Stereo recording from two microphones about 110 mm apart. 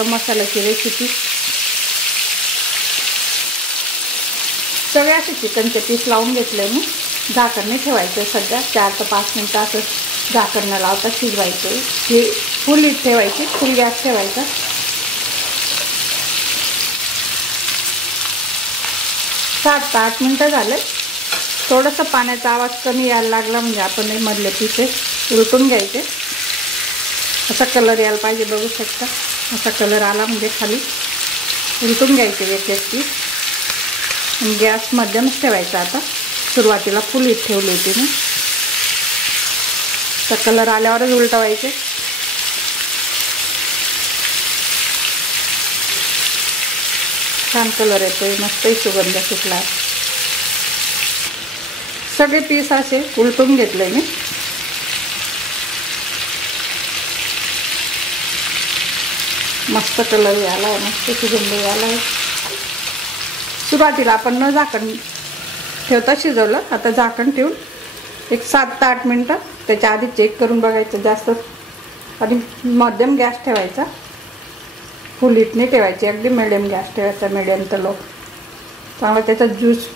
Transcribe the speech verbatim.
मसाल्याची रेसिपी. सगळे असे चिकनचे पीस लावून घेतले मी. झाकण नाही ठेवायचं, सध्या चार ते पाच मिनटं असं झाकण न लावता शिजवायचं. हे फुल हीट ठेवायची, फुल गॅस ठेवायचा. सात ते आठ मिनटं झाले. थोडंसं पाण्याचा आवाज कमी यायला लागला म्हणजे आपण हे मधले पिसे उलटून घ्यायचे. असा कलर यायला पाहिजे, बघू शकता. असा कलर आला म्हणजे खाली उलटून घ्यायचे एक एक पीस. गॅस मध्यमच ठेवायचा. आता सुरुवातीला फुल हीट ठेवली होती मी. तर कलर आल्यावरच उलटवायचे. छान कलर येतोय, मस्तही सुगंध सुटला. सगळे पीस असे उलटून घेतले मी. मस्त कलर यायला आहे, मस्त सुगंध यायला आहे. सुरुवातीला आपण न झाकण ठेवता शिजवलं. आता झाकण ठेवून एक सात ते आठ मिनटं त्याच्या आधी चेक करून बघायचं. जास्त आणि मध्यम गॅस ठेवायचा, फुल हीट नाही ठेवायची. अगदी मिडियम गॅस ठेवायचा, मिडियम तर लो. चांगला त्याचा ज्यूस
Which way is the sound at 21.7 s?
30° right (ahead or behind).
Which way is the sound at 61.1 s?
Centre (ahead or behind).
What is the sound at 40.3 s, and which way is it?
Frying, 35° right (ahead or behind).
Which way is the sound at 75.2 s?
30° right (ahead or behind).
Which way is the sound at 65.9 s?
30° right (ahead or behind).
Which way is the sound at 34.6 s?
30° right (ahead or behind).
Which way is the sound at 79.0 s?
30° right (ahead or behind).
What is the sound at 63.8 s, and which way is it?
Speech, 35° right (ahead or behind).